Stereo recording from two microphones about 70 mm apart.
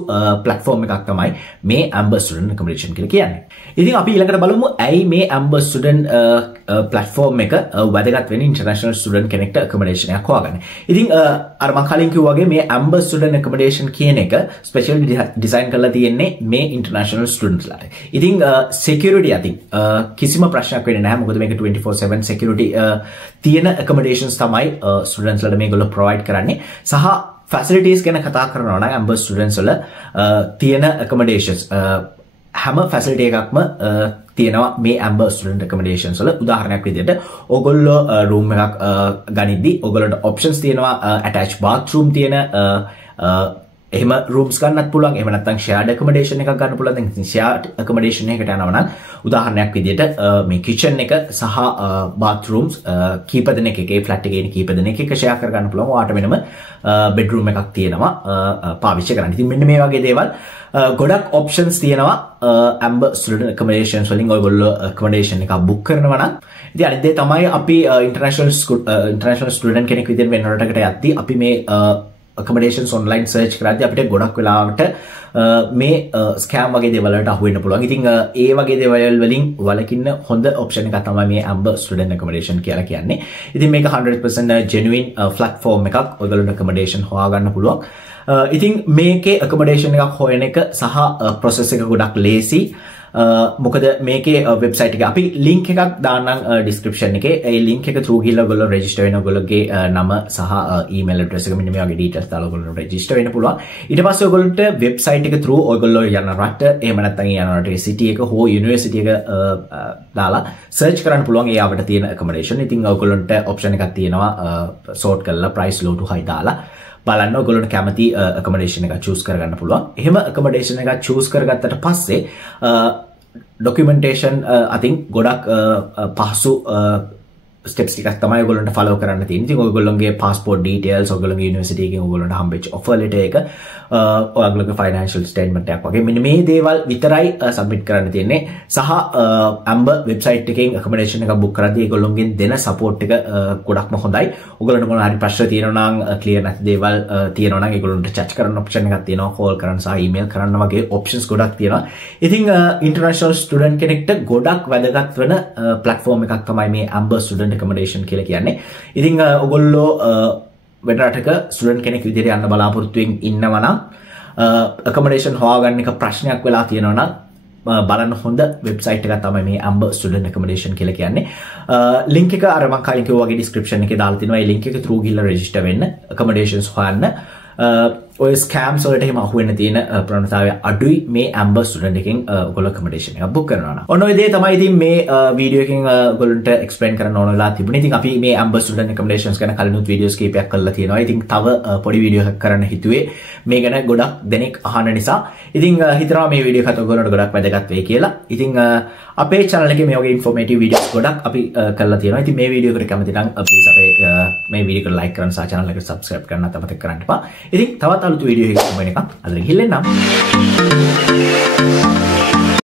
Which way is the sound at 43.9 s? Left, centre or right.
Right.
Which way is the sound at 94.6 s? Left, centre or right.
Right.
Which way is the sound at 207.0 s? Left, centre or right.
Right.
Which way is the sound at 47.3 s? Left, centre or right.
Right.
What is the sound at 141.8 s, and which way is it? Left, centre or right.
Speech, right.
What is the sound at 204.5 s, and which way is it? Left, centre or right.
Speech, right.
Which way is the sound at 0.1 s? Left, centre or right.
Right.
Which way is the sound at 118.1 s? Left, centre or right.
Right.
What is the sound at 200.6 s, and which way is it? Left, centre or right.
Speech, centre.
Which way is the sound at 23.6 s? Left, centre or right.
Right.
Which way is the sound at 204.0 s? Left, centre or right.
Centre.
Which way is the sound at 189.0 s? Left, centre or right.
Right.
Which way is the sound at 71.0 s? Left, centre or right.
Right.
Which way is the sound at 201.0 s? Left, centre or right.
Right.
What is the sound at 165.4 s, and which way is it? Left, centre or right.
Speech, right.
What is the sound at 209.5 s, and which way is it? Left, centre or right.
Speech, right.